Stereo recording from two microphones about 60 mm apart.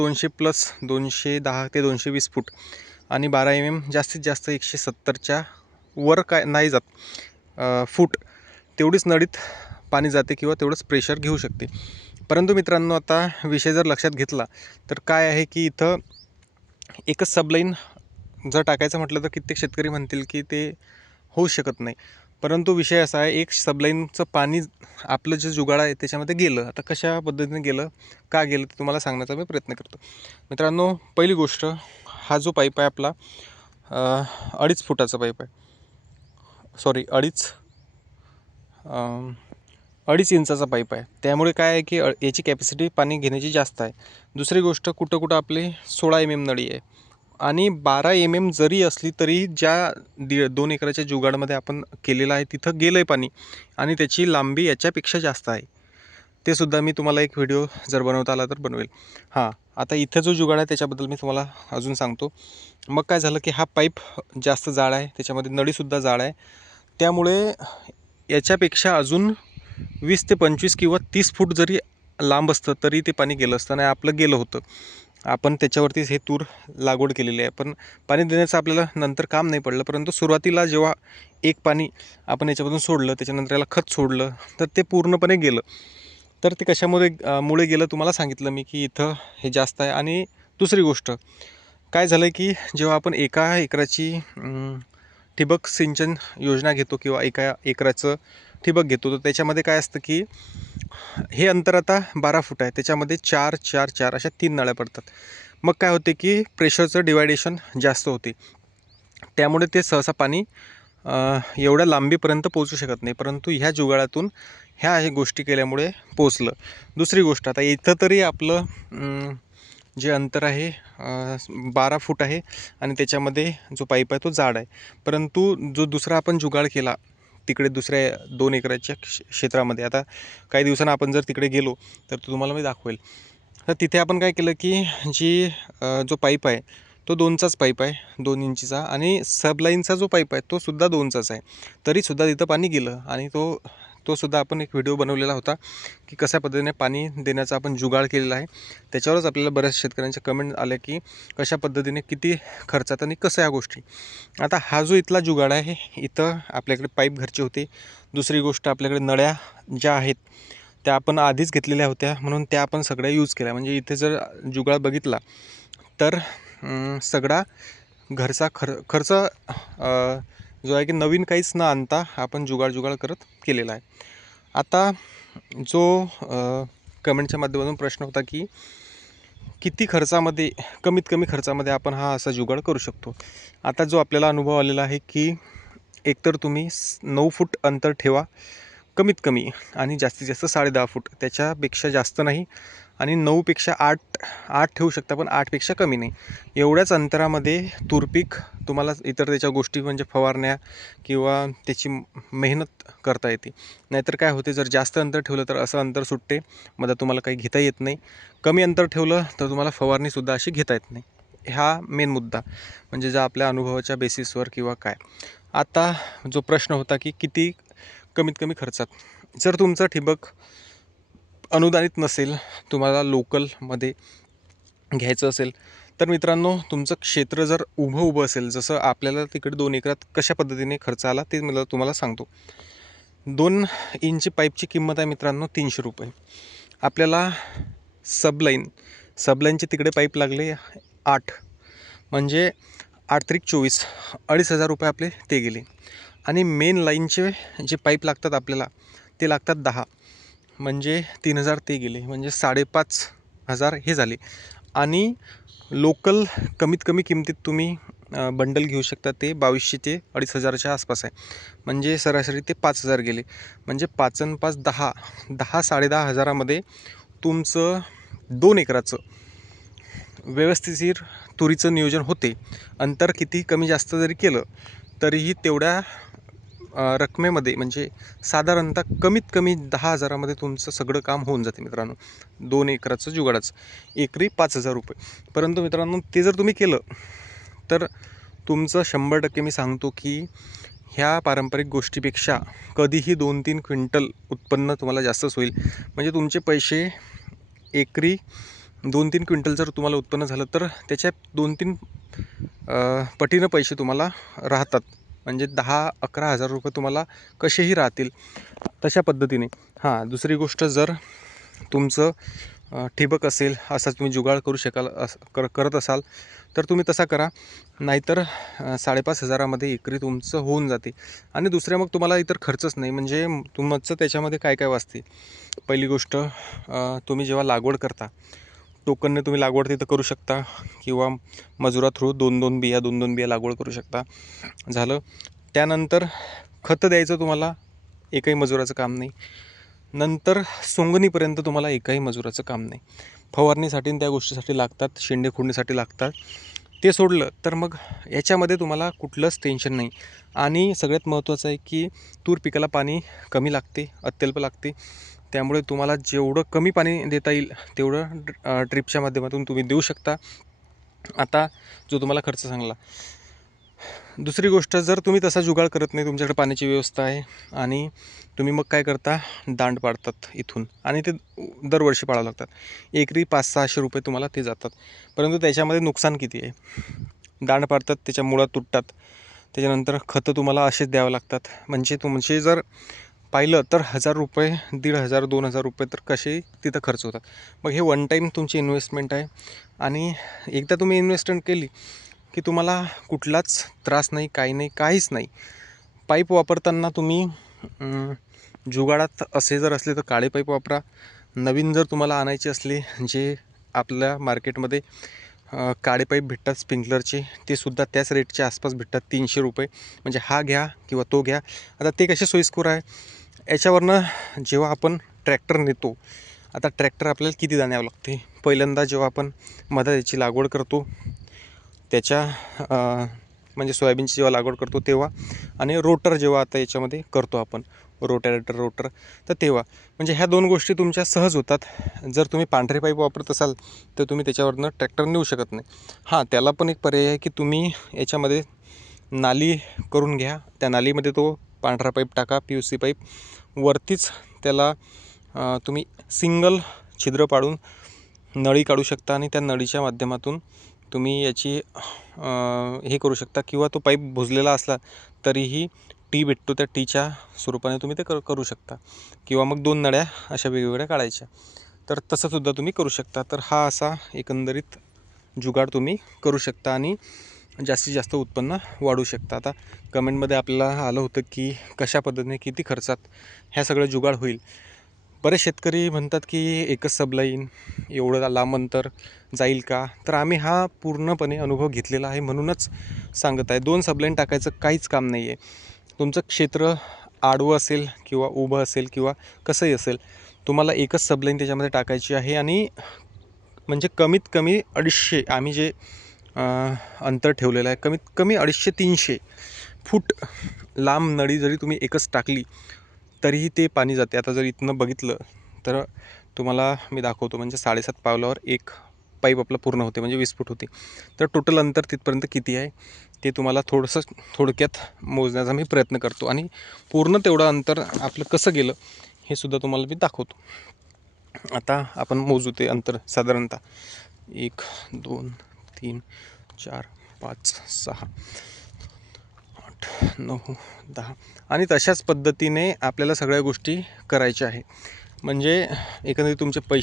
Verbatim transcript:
दोनशे प्लस दोनशे दहा ते दोनशे वीस फूट आणि बारा एम एम जास्तीत जास्त एकशे सत्तरच्या वर काय नाही जात फूट तेवढीच नळीत पाणी जाते किंवा तेवढंच प्रेशर घेऊ शकते. परंतु मित्रांनो, आता विषय जर लक्षात घेतला तर काय आहे की इथं एकच सबलाईन जर टाकायचं म्हटलं तर कित्येक शेतकरी म्हणतील की ते होऊ शकत नाही. परंतु विषय असा आहे, एक सबलाईनचं पाणी आपलं जे जुगाड आहे त्याच्यामध्ये गेलं. आता कशा पद्धतीने गेलं, का गेलं ते तुम्हाला सांगण्याचा मी प्रयत्न करतो. मित्रांनो, पहिली गोष्ट, हा जो पाईप आहे आपला अडीच फुटाचा पाईप आहे, सॉरी अडीच अडीच इंचाचा पाईप आहे. त्यामुळे काय आहे की याची कॅपॅसिटी पाणी घेण्याची जास्त आहे. दुसरी गोष्ट, कुठं कुठं आपली सोळा एम एम नळी आहे आणि बारा एम एम जरी असली तरी ज्या दि दोन एकराच्या जुगाडमध्ये आपण केलेलं आहे तिथं गेलं आहे पाणी आणि त्याची लांबी याच्यापेक्षा जास्त आहे. ते सुद्धा मी तुम्हाला एक व्हिडिओ जर बनवता आला तर बनवेल. हां, आता इथं जो जुगाड आहे त्याच्याबद्दल मी तुम्हाला अजून सांगतो. मग काय झालं की हा पाईप जास्त जाड आहे, त्याच्यामध्ये नळीसुद्धा जाड आहे. त्यामुळे याच्यापेक्षा अजून वीस ते पंचवीस किंवा तीस फूट जरी लांब असतं तरी ते पाणी गेलं असतं आणि आपलं गेलं होतं. आपण त्याच्यावरतीच हे तूर लागवड केलेली आहे, पण पाणी देण्याचं आपल्याला नंतर काम नाही पडलं. परंतु सुरुवातीला जेव्हा एक पाणी आपण याच्यामधून सोडलं, त्याच्यानंतर याला खत सोडलं तर ते पूर्णपणे गेलं. तर ते कशामुळे मुळे गेलं तुम्हाला सांगितलं मी की इथं हे जास्त आहे. आणि दुसरी गोष्ट काय झालं की जेव्हा आपण एका एकराची ठिबक सिंचन योजना घेतो किंवा एका एकराचं ठिबक घेतो तर त्याच्यामध्ये काय असतं की हे अंतर आता बारा फूट आहे, त्याच्यामध्ये चार चार चार अशा तीन नळ्या पडतात. मग काय होते की प्रेशरचं डिवायडेशन जास्त होते, त्यामुळे ते सहसा पाणी एवढ्या लांबीपर्यंत पोहोचू शकत नाही. परंतु ह्या जुगाडातून ह्या गोष्टी केल्यामुळे पोचलं. दुसरी गोष्ट, आता इथं तरी आपलं जे अंतर आहे बारा फूट आहे आणि त्याच्यामध्ये जो पाईप आहे तो जाड आहे. परंतु जो दुसरा आपण जुगाड केला तिकडे दुसऱ्या दोन एकराच्या क्षेत्रामध्ये, आता काही दिवसांना आपण जर तिकडे गेलो तर तो तुम्हाला मी दाखवेल. तर तिथे आपण काय केलं की जी जो पाईप आहे तो दोनचाच पाईप आहे, दोन इंचीचा, आणि सबलाईनचा जो पाईप आहे तो सुद्धा दोनचाच आहे. तरीसुद्धा तिथं पाणी गेलं आणि तो तो सुद्धा आपण एक व्हिडिओ बनवलेला होता की कशा पद्धतीने पाणी देण्याचा आपण जुगाड केलेला आहे. त्याच्यावरच आपल्याला बऱ्याच शेतकऱ्यांच्या कमेंट आल्या की कशा पद्धतीने किती खर्चात आणि कसं ह्या गोष्टी. आता हा जो इथला जुगाड आहे, इथं आपल्याकडे पाईप घरचे होते. दुसरी गोष्ट, आपल्याकडे नळ्या ज्या आहेत त्या आपण आधीच घेतलेल्या होत्या म्हणून त्या आपण सगळ्या यूज केल्या. म्हणजे इथे जर जुगाड बघितला तर सगळा घरचा खर खर्च जो आहे की नवीन काहीच न आणता आपण जुगाड जुगाड करत केलेला आहे. आता जो कमेंटच्या माध्यमातून प्रश्न होता की किती खर्चामध्ये, कमीत कमी खर्चामध्ये आपण हा असा जुगाड करू शकतो. आता जो आपल्याला अनुभव आलेला आहे की एकतर तुम्ही नऊ फूट अंतर ठेवा कमीत कमी आणि जास्तीत जास्त साडे दहा फूट, त्याच्यापेक्षा जास्त नाही. आणि नऊपेक्षा आठ आठ ठेवू शकता, पण आठपेक्षा कमी नाही. एवढ्याच अंतरामध्ये तूरपीक तुम्हाला इतर त्याच्या गोष्टी म्हणजे फवारण्या किंवा त्याची मेहनत करता येते. नाहीतर काय होते, जर जास्त अंतर ठेवलं तर असं अंतर सुटते, मग तुम्हाला काही घेता येत नाही. कमी अंतर ठेवलं तर तुम्हाला फवारणीसुद्धा अशी घेता येत नाही. हा मेन मुद्दा म्हणजे ज्या आपल्या अनुभवाच्या बेसिसवर किंवा काय. आता जो प्रश्न होता की किती कमीत कमी खर्चात, जर तुमचं ठिबक अनुदानित नसेल, तुम्हाला लोकलमध्ये घ्यायचं असेल तर मित्रांनो, तुमचं क्षेत्र जर उभं उभं असेल, जसं आपल्याला तिकडे दोन एकरात कशा पद्धतीने खर्च आला ते मला तुम्हाला सांगतो. दोन इंची पाईपची किंमत आहे मित्रांनो तीनशे रुपये. आपल्याला सबलाईन सबलाईनचे तिकडे पाईप लागले आठ, म्हणजे आठ त्रिक चोवीस, अडीच हजार रुपये आपले ते गेले. आणि मेन लाईनचे जे पाईप लागतात आपल्याला ते लागतात दहा, म्हणजे तीन हजार ते गेले, म्हणजे साडेपाच हजार हे झाले. आणि लोकल कमीत कमी किमतीत तुम्ही बंडल घेऊ शकता ते बावीसशे ते अडीच हजारच्या आसपास आहे, म्हणजे सरासरी ते पाच हजार गेले. म्हणजे पाच आणि पाच दहा दहा साडे दहा हजारामध्ये तुमचं दोन एकराचं व्यवस्थित तुरीचं नियोजन होते. अंतर किती कमी जास्त जरी केलं तरीही तेवढ्या रकमेमध्ये म्हणजे साधारणतः कमीत कमी दहा हजारामध्ये तुमचं सगळं काम होऊन जाते मित्रांनो. दोन एकराचं जुगाडाचं एकरी पाच हजार रुपये. परंतु मित्रांनो ते जर तुम्ही केलं तर तुमचं शंभर टक्के मी सांगतो की ह्या पारंपरिक गोष्टीपेक्षा कधीही दोन तीन क्विंटल उत्पन्न तुम्हाला जास्तच होईल. म्हणजे तुमचे पैसे एकरी दोन तीन क्विंटल जर तुम्हाला उत्पन्न झालं तर त्याच्या दोन तीन पटीनं पैसे तुम्हाला राहतात. म्हणजे दहा अकरा हजार रुपये तुम्हाला कसेही राहतील तशा पद्धतीने. हां, दुसरी गोष्ट, जर तुमचं ठिबक असेल असा तुम्ही जुगाड करू शकाल कर करत असाल तर तुम्ही तसा करा. नाहीतर साडेपाच हजारामध्ये एकरी तुमचं होऊन जाते. आणि दुसऱ्या मग तुम्हाला इतर खर्चच नाही. म्हणजे तुमचं त्याच्यामध्ये काय काय वाचते. पहिली गोष्ट, तुम्ही जेव्हा लागवड करता टोकनने तुम्ही लागवड तिथं करू शकता किंवा मजुरा थ्रू दोन दोन बिया दोन दोन बिया लागवड करू शकता. झालं. त्यानंतर खतं द्यायचं तुम्हाला एकही मजुराचं काम नाही. नंतर सोंगणीपर्यंत तुम्हाला एकही मजुराचं काम नाही. फवारणीसाठी त्या गोष्टीसाठी लागतात, शेंडे खुडणीसाठी लागतात. ते सोडलं तर मग याच्यामध्ये तुम्हाला कुठलंच टेन्शन नाही. आणि सगळ्यात महत्त्वाचं आहे की तूर पिकाला पाणी कमी लागते, अत्यल्प लागते. त्यामुळे तुम्हाला जेवढं कमी पाणी देता येईल तेवढं ड्रिपच्या माध्यमातून तुम्ही देऊ शकता. आता जो तुम्हाला खर्च सांगला. दुसरी गोष्ट, जर तुम्ही तसा जुगाड करत नाही, तुमच्याकडे पाण्याची व्यवस्था आहे आणि तुम्ही मग काय करता, दांड पाडतात इथून आणि ते दरवर्षी पाडावं लागतात. एकरी पाच सहाशे रुपये तुम्हाला ते जातात. परंतु त्याच्यामध्ये नुकसान किती आहे. दांड पाडतात, त्याच्या मुळा तुटतात, त्याच्यानंतर खतं तुम्हाला असेच द्यावं लागतात. म्हणजे तुमचे जर पाहिलं तर हजार रुपये दीड हजार दोन हजार रुपये तर कसे तिथं खर्च होतात. मग हे वन टाईम तुमची इन्व्हेस्टमेंट आहे. आणि एकदा तुम्ही इन्व्हेस्टमेंट केली की तुम्हाला कुठलाच त्रास नाही, काही नाही, काहीच नाही. पाईप वापरताना तुम्ही जुगाडात असे जर असले तर काळे पाईप वापरा. नवीन जर तुम्हाला आणायचे असले, जे आपल्या मार्केटमध्ये काळे पाईप भेटतात स्प्रिंकलरचे, ते सुद्धा त्याच रेटच्या आसपास भेटतात, तीनशे रुपये. म्हणजे हा घ्या किंवा तो घ्या. आता ते कसे सोयीस्कर आहे, याच्यावरनं जेव्हा आपण ट्रॅक्टर नेतो, आता ट्रॅक्टर आपल्याला किती न्यावं लागते. पहिल्यांदा जेव्हा आपण मधाची लागवड करतो त्याच्या म्हणजे सोयाबीनची जेव्हा लागवड करतो तेव्हा, आणि रोटर जेव्हा आता याच्यामध्ये करतो आपण रोटॅरेटर रोटर, तर तेव्हा म्हणजे ह्या दोन गोष्टी तुमच्या सहज होतात. जर तुम्ही पांढरे पाईप वापरत असाल तर तुम्ही त्याच्यावरनं ट्रॅक्टर नेऊ शकत नाही. हां, त्याला पण एक पर्याय आहे की तुम्ही याच्यामध्ये नाली करून घ्या. त्या नालीमध्ये तो पांढरा पाईप टाका, पी यू सी पाईप, वरतीच त्याला तुम्ही सिंगल छिद्र पाडून नळी काढू शकता आणि त्या नळीच्या माध्यमातून तुम्ही याची हे करू शकता. किंवा तो पाईप भुजलेला असला तरीही टी भेटतो, त्या टीच्या स्वरूपाने तुम्ही ते कर करू शकता. किंवा मग दोन नळ्या अशा वेगवेगळ्या काढायच्या, तर तसंसुद्धा तुम्ही करू शकता. तर हा असा एकंदरीत जुगाड तुम्ही करू शकता आणि जास्तीत जास्त उत्पन्न वाढवू शकता. आता कमेंटमध्ये आपल्याला आलं होतं की कशा पद्धतीने किती खर्चात ह्या सगळं जुगाड होईल. बरेच शेतकरी म्हणतात की एकच सबलाईन एवढं लांब अंतर जाईल का. तर आम्ही हा पूर्णपणे अनुभव घेतलेला आहे म्हणूनच सांगत आहे. दोन सबलाईन टाकायचं काहीच काम नाही आहे. तुमचं क्षेत्र आडवं असेल किंवा उभं असेल किंवा कसंही असेल, तुम्हाला एकच सबलाईन त्याच्यामध्ये टाकायची आहे. आणि म्हणजे कमीत कमी अडीचशे आम्ही जे अंतर ठेवलेलं आहे, कमीत कमी अडीचशे तीनशे फूट लांब नळी जरी तुम्ही एकच टाकली तरीही ते पाणी जाते. आता जर इथनं बघितलं तर तुम्हाला मी दाखवतो. म्हणजे साडेसात पावलावर एक पाईप आपला पूर्ण होते, म्हणजे वीस फूट होते. तर टोटल अंतर तिथपर्यंत किती आहे ते तुम्हाला थोडंसं थोडक्यात मोजण्याचा मी प्रयत्न करतो. आणि पूर्ण तेवढं अंतर आपलं कसं गेलं हे सुद्धा तुम्हाला मी दाखवतो. आता आपण मोजू ते अंतर साधारणतः एक दोन तीन चार पाच सहा आठ नऊ दहा. आणि तशाच पद्धतीने आपल्याला सगळ्या गोष्टी करायच्या आहे. म्हणजे एकंदरीत तुमचे पैसे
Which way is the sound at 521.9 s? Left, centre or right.
Left.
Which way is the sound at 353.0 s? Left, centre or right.
Left.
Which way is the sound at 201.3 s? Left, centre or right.
Left.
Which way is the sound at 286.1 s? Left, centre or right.
Left.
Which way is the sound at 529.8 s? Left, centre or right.
Left.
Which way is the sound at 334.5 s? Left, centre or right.
Left.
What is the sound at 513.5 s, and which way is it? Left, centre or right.
Speech, left.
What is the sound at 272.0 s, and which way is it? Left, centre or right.
Speech, left.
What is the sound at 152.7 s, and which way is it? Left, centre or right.
Speech, left.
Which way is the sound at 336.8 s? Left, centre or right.
Left.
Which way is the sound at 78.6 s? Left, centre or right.
Left.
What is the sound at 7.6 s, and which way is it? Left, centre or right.
Speech, left.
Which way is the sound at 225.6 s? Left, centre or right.
Left.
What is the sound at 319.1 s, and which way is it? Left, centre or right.
Speech, left.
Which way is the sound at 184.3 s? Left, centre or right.
Left.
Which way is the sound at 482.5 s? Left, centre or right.
Left.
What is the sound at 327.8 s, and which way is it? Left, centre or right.
Speech, left.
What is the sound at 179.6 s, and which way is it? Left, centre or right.
Speech, left.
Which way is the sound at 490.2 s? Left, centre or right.
Left.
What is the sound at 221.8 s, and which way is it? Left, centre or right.
Speech, left.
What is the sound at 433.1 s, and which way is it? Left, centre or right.
Speech, left.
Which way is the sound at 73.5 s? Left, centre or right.
Left.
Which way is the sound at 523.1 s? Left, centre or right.
Left.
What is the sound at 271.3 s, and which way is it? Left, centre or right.
Speech, left.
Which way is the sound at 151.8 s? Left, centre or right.
Left.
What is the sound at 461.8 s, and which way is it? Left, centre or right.
Speech, left.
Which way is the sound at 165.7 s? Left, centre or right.
Left.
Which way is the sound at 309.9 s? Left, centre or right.
Centre.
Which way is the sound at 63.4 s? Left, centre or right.
Centre.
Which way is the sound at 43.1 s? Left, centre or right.
Left.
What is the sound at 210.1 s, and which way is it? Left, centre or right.
Speech, left.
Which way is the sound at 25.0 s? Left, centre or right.
Left.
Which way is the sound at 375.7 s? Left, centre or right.
Left.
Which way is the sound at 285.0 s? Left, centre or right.
Left.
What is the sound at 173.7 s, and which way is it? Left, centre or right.
Speech, left.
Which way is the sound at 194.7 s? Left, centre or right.
Left.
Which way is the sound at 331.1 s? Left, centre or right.
Left.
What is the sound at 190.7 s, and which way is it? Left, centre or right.
Speech, left.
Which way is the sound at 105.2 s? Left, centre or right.
Left.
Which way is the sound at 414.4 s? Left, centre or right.
Left.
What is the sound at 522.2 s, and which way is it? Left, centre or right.
Speech, left.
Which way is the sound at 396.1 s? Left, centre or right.
Left.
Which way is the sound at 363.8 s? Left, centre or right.
Left.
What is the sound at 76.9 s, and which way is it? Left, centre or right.
Speech, left.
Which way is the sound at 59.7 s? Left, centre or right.
Left.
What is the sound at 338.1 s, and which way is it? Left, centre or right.
Speech, left.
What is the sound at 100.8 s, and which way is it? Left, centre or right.
Speech, left.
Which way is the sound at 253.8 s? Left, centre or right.
Left.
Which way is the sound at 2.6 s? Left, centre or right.
Left.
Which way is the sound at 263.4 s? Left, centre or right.
Left.